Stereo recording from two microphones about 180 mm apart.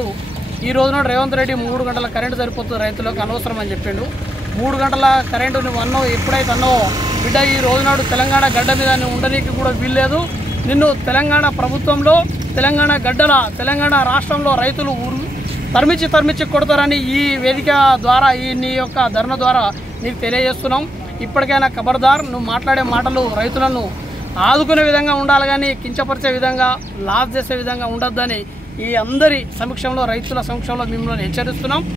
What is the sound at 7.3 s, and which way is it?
Speech, 5° left (ahead or behind).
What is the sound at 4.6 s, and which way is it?
Speech, centre (ahead or behind).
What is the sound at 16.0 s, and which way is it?
Speech, 5° left (ahead or behind).